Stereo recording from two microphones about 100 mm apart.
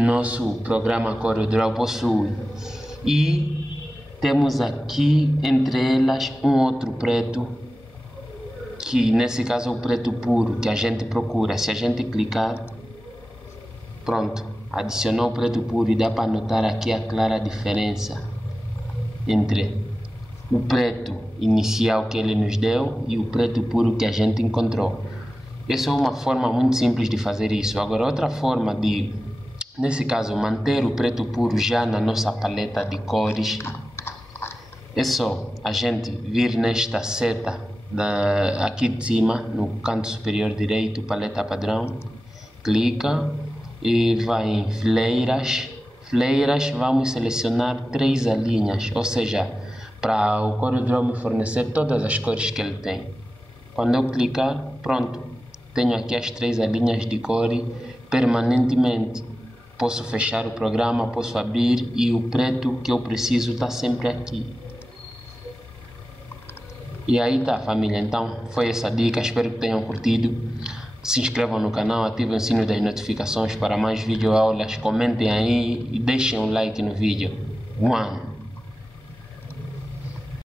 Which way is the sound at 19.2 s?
5° right (ahead or behind).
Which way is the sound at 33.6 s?
25° left (ahead or behind).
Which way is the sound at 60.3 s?
5° right (ahead or behind).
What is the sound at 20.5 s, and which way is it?
A man's voice, centre (ahead or behind).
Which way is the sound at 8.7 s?
5° right (ahead or behind).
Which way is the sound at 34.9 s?
Centre (ahead or behind).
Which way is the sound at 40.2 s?
5° right (ahead or behind).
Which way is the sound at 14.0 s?
5° right (ahead or behind).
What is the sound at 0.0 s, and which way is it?
A man's voice, 10° right (ahead or behind).